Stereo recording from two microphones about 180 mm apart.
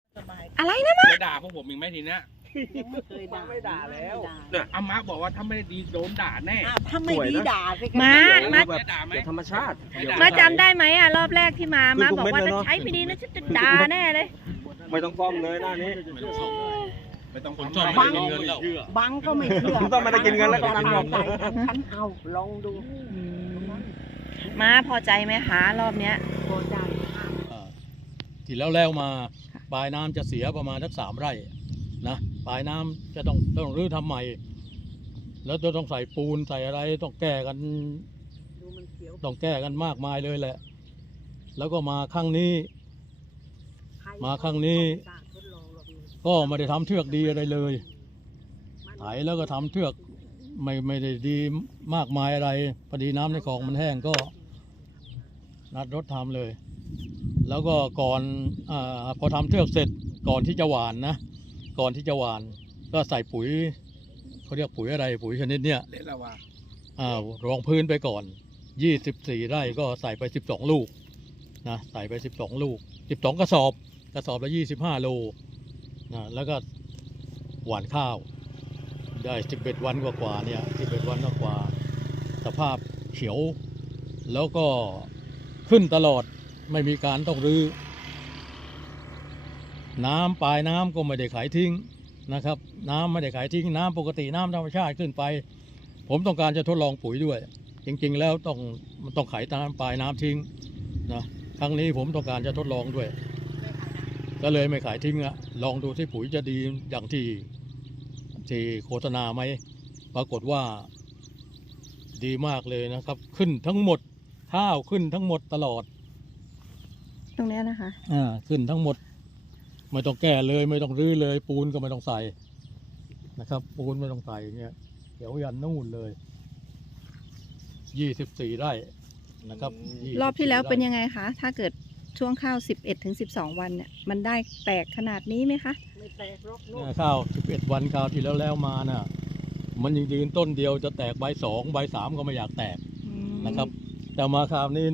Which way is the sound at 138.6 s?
15° right (ahead or behind).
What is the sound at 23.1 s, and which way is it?
Vehicle, 65° left (ahead or behind).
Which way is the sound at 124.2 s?
15° right (ahead or behind).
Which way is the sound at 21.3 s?
30° left (ahead or behind).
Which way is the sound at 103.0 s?
40° right (ahead or behind).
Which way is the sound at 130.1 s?
25° left (ahead or behind).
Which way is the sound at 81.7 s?
60° right (ahead or behind).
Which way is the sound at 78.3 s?
30° left (ahead or behind).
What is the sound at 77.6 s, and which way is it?
Speech, centre (ahead or behind).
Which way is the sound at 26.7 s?
20° left (ahead or behind).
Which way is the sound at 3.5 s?
40° right (ahead or behind).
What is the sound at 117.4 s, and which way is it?
A woman's voice, 20° left (ahead or behind).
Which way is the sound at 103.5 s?
20° right (ahead or behind).